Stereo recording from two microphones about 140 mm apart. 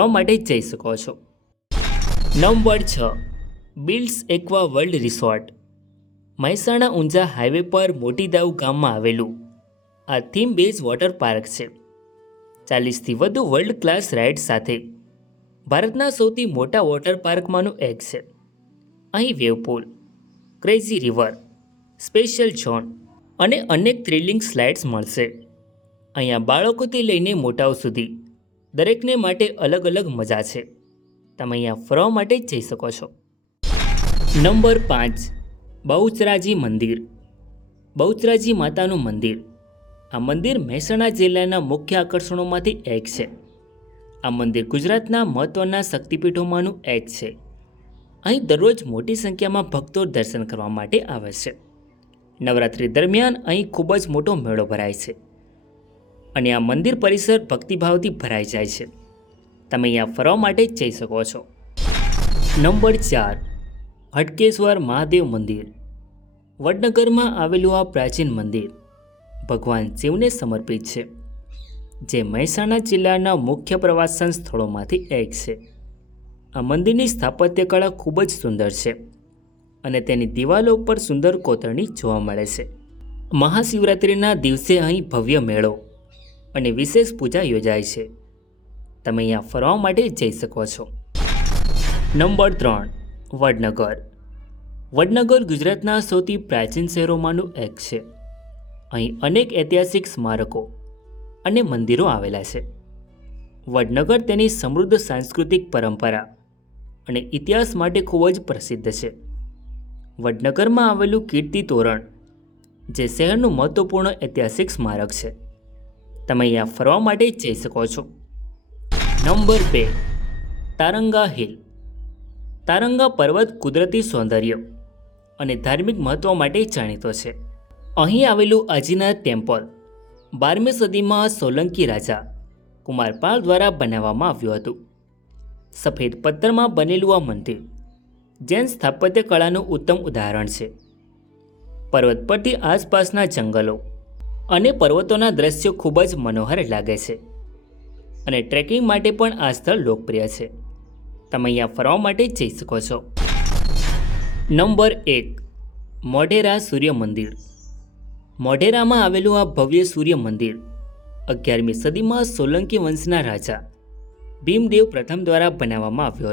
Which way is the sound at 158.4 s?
50° left (ahead or behind).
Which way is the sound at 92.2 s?
50° left (ahead or behind).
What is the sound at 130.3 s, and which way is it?
Speech, 50° left (ahead or behind).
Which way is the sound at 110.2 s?
55° left (ahead or behind).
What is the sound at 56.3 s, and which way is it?
Speech, 60° left (ahead or behind).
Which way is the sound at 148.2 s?
60° left (ahead or behind).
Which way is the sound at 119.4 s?
50° left (ahead or behind).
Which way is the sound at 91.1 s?
Centre (ahead or behind).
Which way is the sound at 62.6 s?
55° left (ahead or behind).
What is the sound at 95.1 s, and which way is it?
Speech, 45° left (ahead or behind).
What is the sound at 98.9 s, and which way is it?
Speech, 50° left (ahead or behind).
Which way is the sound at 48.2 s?
50° left (ahead or behind).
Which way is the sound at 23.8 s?
65° left (ahead or behind).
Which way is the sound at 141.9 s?
60° left (ahead or behind).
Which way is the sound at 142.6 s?
60° left (ahead or behind).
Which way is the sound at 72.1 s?
55° left (ahead or behind).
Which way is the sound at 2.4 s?
55° left (ahead or behind).